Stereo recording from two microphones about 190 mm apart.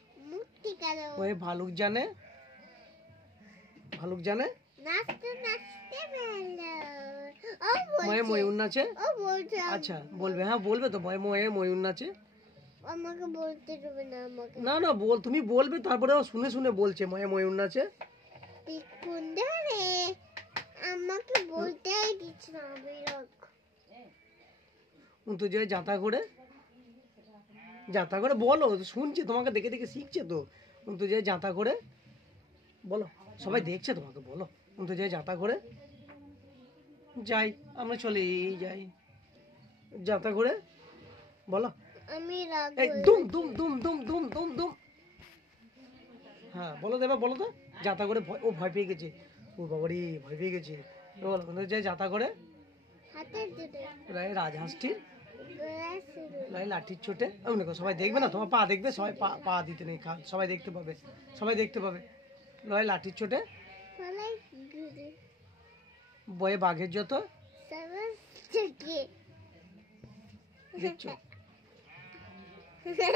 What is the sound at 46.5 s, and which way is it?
Speech, 20° right (ahead or behind).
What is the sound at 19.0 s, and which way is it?
Babbling, 15° right (ahead or behind).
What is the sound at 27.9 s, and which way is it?
Speech, 15° right (ahead or behind).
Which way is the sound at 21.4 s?
15° right (ahead or behind).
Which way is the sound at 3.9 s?
20° right (ahead or behind).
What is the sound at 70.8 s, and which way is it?
A child's voice, 15° right (ahead or behind).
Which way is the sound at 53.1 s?
15° right (ahead or behind).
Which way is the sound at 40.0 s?
20° right (ahead or behind).